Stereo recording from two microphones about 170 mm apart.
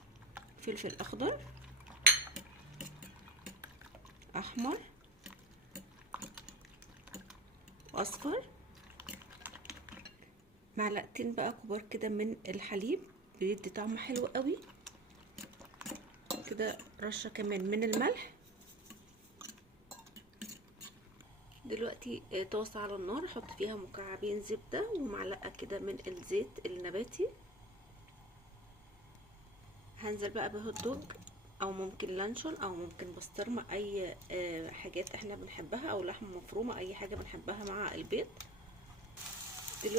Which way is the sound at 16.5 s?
75° right (ahead or behind).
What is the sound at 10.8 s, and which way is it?
A woman's voice, 60° right (ahead or behind).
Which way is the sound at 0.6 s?
45° right (ahead or behind).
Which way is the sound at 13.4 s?
75° right (ahead or behind).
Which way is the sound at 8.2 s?
40° right (ahead or behind).